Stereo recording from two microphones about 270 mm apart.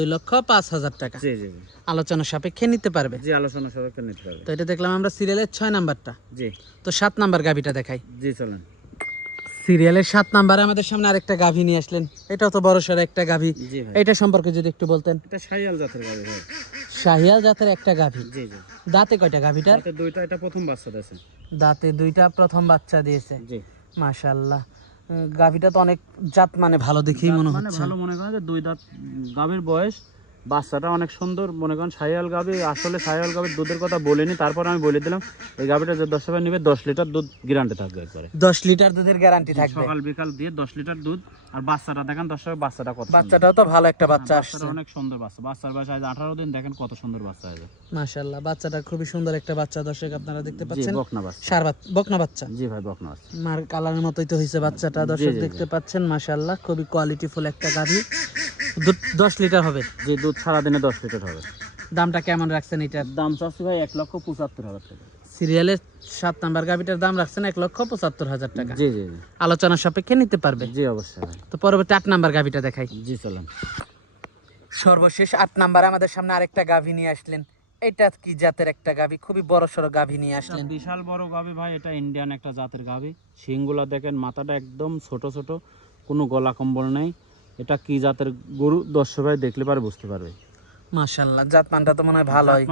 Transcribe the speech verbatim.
দুই লক্ষ পাঁচ হাজার টাকা। জি জি আলোচনা সাপেক্ষে নিতে পারবে। জি আলোচনা সাপেক্ষে নিতে পারবে। তো এটা দেখলাম আমরা সিরিয়ালের ছয় নাম্বারটা। জি তো সাত নাম্বার গাভিটা দেখাই। জি চলেন। সিরিয়ালের সাত নাম্বারে আমাদের সামনে আরেকটা গাভি নিয়ে আসলেন, এটাও তো বড় সড় একটা গাভি। এটা সম্পর্কে যদি একটু বলতেন। এটা শাহিয়াল জাতের গাভি ভাই। শাহিয়াল জাতের একটা গাভি। জি জি দাঁতে কয়টা গাভিটার? দাঁতে দুইটা, এটা প্রথম বাচ্চা দিয়েছে। দাঁতে দুইটা, প্রথম বাচ্চা দিয়েছে। জি মাশাআল্লাহ। গাভিটা তো অনেক জাত মানে ভালো দেখেই মনে হচ্ছে। ভালো মনে করেন যে দুই দাঁত গাভির বয়স, বাচ্চাটা অনেক সুন্দর মনে করেন শাহিয়াল গাভি। আসলে শাহিয়াল গাভির দুধের কথা বলিনি, তারপর আমি বলে দিলাম এই গাভিটা যে দশ টাকা নেবে দশ লিটার দুধ গ্যারান্টি থাকবে। একবারে দশ লিটার দুধের গ্যারান্টি থাকবে সকাল বিকাল দিয়ে দশ লিটার দুধ। আর বাচ্চাটা দেখেন দশ টাকা, বাচ্চাটা কত, বাচ্চাটাও তো ভালো একটা বাচ্চা আসছে, অনেক সুন্দর বাচ্চা। বাচ্চার বয়স আজ আঠারো দিন, দেখেন কত সুন্দর বাচ্চা আছে মাশাআল্লাহ। বাচ্চাটা খুবই সুন্দর একটা বাচ্চা দর্শক আপনারা দেখতে পাচ্ছেন। বকনা বাচ্চা, সার বকনা বাচ্চা। জি ভাই বকনা বাচ্চা, মার কালারের মতোই তো হইছে বাচ্চাটা দর্শক দেখতে পাচ্ছেন মাশাআল্লাহ। খুবই কোয়ালিটিফুল একটা গাভি। দুধ দশ লিটার হবে। যে দুধ সারা দিনে দশ লিটার হবে। দামটা কেমন রাখছেন এটার? দাম চাচ্ছি ভাই এক লক্ষ পঁচাত্তর হাজার টাকা। সিরিয়ালের সাত নাম্বার গাভিটার দাম রাখছেন এক লক্ষ পঁচাত্তর হাজার টাকা। জি জি আলোচনা সাপেক্ষে নিতে পারবে। জি অবশ্যই। তো পরবর্তী আট নাম্বার গাভিটা দেখাই। জি চলেন। সর্বশেষ আট নাম্বারে আমাদের সামনে আরেকটা গাভি নিয়ে আসলেন, এটা কি জাতের একটা গাভি? খুবই বড় সড়ো গাভি নিয়ে আসলেন। বিশাল বড় গাভি ভাই, এটা ইন্ডিয়ান একটা জাতের গাভি। শিংগুলা দেখেন, মাথাটা একদম ছোট ছোট, কোনো গলা কম্বল নেই। এটা কি জাতের গরু দর্শক ভাই দেখলে পারে বুঝতে পারবে মাশাআল্লাহ। জাত মানটা তো মনে হয় ভালোই।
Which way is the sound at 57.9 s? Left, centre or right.
Left.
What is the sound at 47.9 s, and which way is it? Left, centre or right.
Speech, centre.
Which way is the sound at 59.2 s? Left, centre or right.
Centre.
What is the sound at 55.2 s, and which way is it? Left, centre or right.
Speech, centre.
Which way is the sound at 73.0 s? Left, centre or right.
Right.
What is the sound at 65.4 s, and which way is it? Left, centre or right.
Speech, centre.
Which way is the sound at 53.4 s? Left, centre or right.
Centre.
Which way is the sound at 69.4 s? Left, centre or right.
Centre.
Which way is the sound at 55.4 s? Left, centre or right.
Centre.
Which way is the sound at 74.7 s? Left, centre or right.
Centre.